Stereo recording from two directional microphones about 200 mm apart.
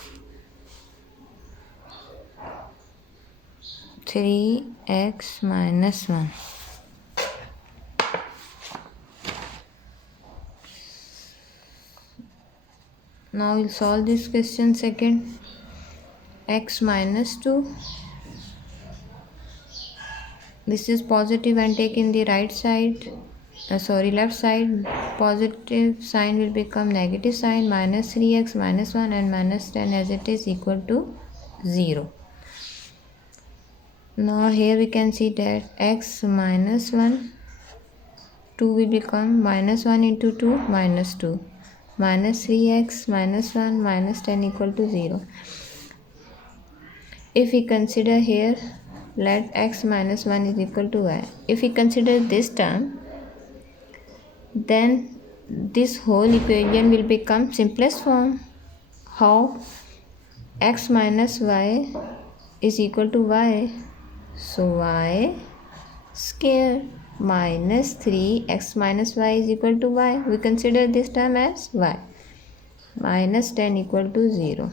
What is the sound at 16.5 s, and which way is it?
Speech, 45° left (ahead or behind).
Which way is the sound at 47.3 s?
50° left (ahead or behind).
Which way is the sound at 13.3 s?
50° left (ahead or behind).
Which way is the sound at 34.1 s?
45° left (ahead or behind).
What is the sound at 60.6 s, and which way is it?
A woman's voice, 45° left (ahead or behind).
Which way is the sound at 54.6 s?
40° left (ahead or behind).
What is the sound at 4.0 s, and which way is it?
Speech, 45° left (ahead or behind).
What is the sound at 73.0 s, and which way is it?
A woman's voice, 40° left (ahead or behind).